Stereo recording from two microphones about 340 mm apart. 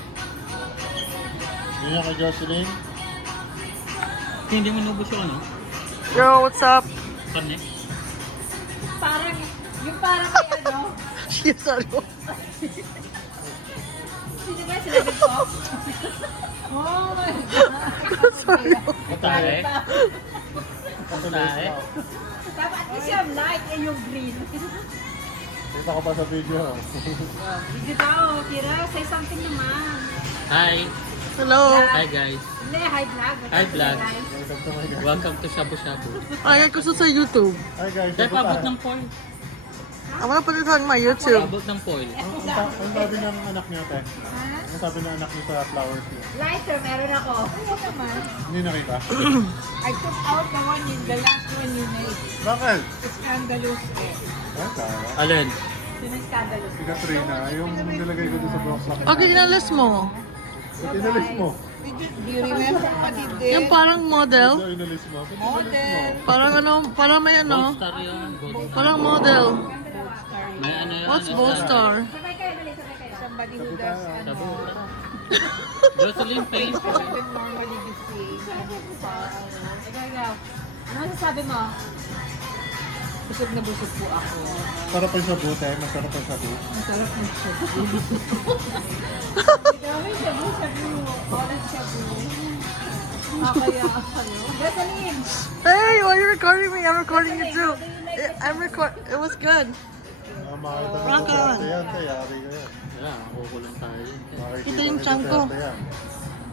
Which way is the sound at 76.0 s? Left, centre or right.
Centre.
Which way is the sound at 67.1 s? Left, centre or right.
Centre.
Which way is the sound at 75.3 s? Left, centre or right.
Centre.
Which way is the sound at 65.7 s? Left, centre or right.
Right.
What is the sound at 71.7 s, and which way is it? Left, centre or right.
Speech, centre.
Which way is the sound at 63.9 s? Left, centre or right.
Centre.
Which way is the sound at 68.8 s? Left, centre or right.
Centre.